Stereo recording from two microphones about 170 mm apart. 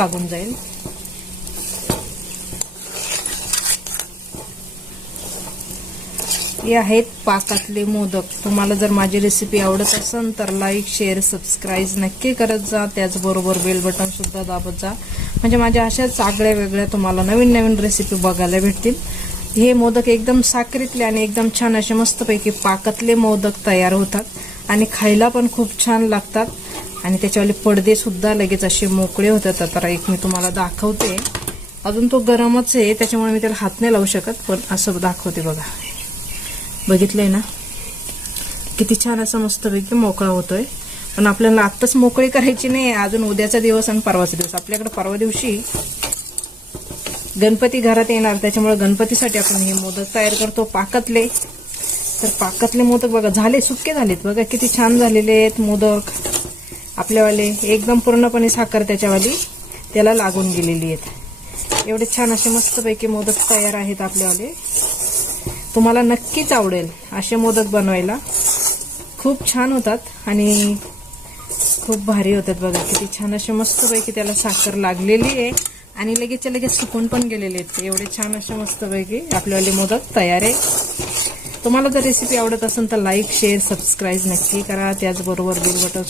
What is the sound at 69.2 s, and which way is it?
Speech, 10° left (ahead or behind).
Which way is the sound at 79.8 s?
10° left (ahead or behind).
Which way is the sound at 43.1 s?
Centre (ahead or behind).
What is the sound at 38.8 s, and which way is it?
Speech, 15° right (ahead or behind).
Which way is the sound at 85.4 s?
20° left (ahead or behind).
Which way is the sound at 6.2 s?
20° left (ahead or behind).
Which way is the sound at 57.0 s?
5° left (ahead or behind).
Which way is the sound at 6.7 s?
5° left (ahead or behind).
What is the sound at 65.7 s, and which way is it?
Speech, 10° left (ahead or behind).